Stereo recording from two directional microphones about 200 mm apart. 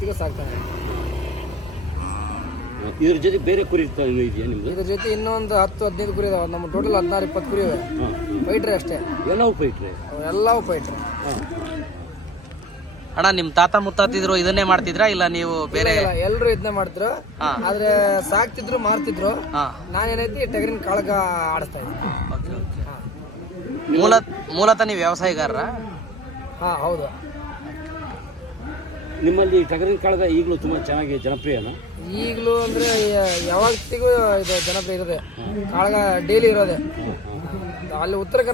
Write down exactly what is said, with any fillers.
ಸಾಕ್ತಾನೆ. ಇದ್ರ ಜೊತೆ ಬೇರೆ ಕುರಿ ಇದೆಯಾ ನಿಮ್ದು? ಇದ್ರ ಜೊತೆ ಇನ್ನೊಂದು ಹತ್ತು ಹದಿನೈದು ಕುರಿ ಇದಾವೆ. ನಮ್ಮ ಟೋಟಲ್ ಹದಿನಾರು ಇಪ್ಪತ್ತು ಕುರಿ ಇವೆ. ಫೈಟ್ರಿ ಅಷ್ಟೇ. ಎಲ್ಲವೂ ಫೈಟ್ರಿ? ಎಲ್ಲವೂ ಫೈಟ್ರಿ. ಅಣ್ಣ ನಿಮ್ಮ ತಾತ ಮುತ್ತಾತಿದ್ರು ಇದನ್ನೇ ಮಾಡ್ತಿದ್ರಾ ಇಲ್ಲ ನೀವು ಬೇರೆ? ಎಲ್ಲರೂ ಇದನ್ನೇ ಮಾಡ್ತಿದ್ರು, ಆದ್ರೆ ಸಾಕ್ತಿದ್ರು ಮಾರ್ತಿದ್ರು. ನಾನೇನೈತಿ ಟಗರಿನ ಕಾಳಗ ಆಡಿಸ್ತಾ ಇದ್ದೆ. ಮೂಲ ಮೂಲತಃ ನೀವು ವ್ಯವಸಾಯಗಾರರ? ಹಾ ಹೌದು. ನಿಮ್ಮಲ್ಲಿ ಟಗರಿನ ಕಾಳಗ ಈಗಲೂ ತುಂಬಾ ಚೆನ್ನಾಗಿ ಜನಪ್ರಿಯನಾ? ಈಗಲೂ ಅಂದ್ರೆ ಯಾವತ್ತಿಗೂ ಇದು ಜನಪ್ರಿಯ ಇರೋದೆ. ಕಾಳಗ ಡೈಲಿ ಇರೋದೆ. ಅಲ್ಲಿ ಉತ್ತರ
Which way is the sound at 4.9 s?
20° left (ahead or behind).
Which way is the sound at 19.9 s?
20° left (ahead or behind).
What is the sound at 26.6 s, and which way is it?
Music, 20° left (ahead or behind).